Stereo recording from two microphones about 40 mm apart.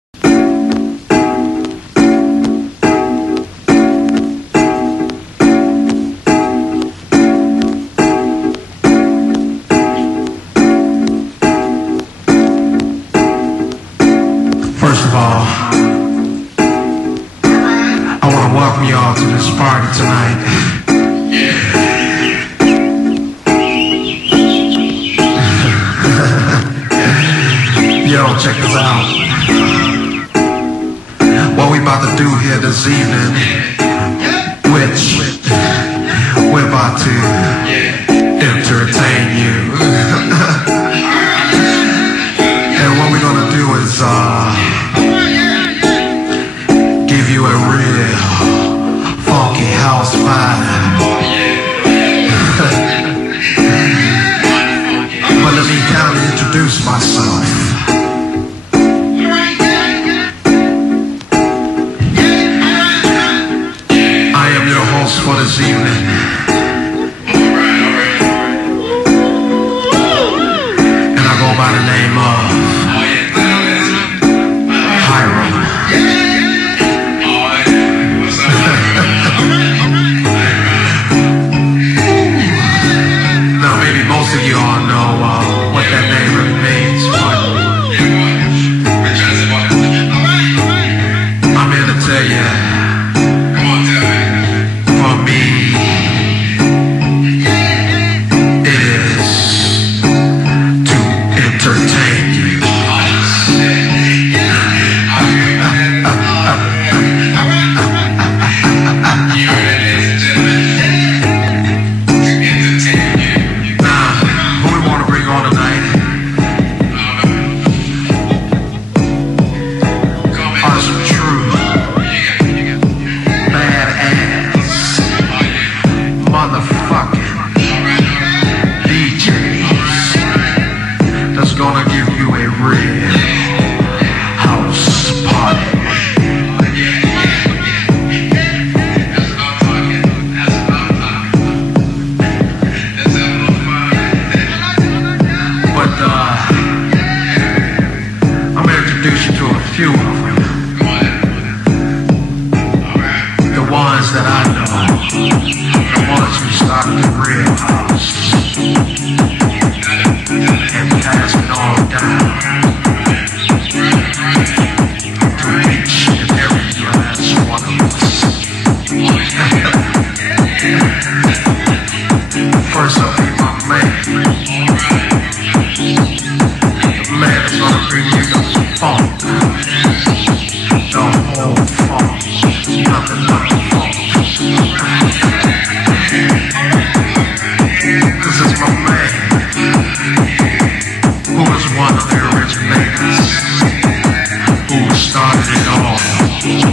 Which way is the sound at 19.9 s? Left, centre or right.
Right.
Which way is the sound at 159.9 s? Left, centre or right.
Centre.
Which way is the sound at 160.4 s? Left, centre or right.
Centre.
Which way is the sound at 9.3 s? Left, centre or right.
Right.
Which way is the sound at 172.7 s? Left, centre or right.
Right.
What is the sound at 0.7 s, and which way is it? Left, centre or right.
Music, centre.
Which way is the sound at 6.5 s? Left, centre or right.
Right.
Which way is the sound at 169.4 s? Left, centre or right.
Centre.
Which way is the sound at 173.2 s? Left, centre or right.
Centre.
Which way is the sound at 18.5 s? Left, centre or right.
Right.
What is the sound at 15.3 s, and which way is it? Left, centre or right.
Music, right.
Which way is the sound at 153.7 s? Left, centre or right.
Centre.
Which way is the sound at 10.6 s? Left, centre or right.
Right.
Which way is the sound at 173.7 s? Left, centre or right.
Right.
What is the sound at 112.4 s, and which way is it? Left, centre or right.
Music, right.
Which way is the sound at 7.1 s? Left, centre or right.
Centre.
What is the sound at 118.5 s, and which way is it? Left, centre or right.
Music, centre.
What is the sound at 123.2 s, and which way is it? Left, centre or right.
Music, right.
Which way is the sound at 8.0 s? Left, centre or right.
Right.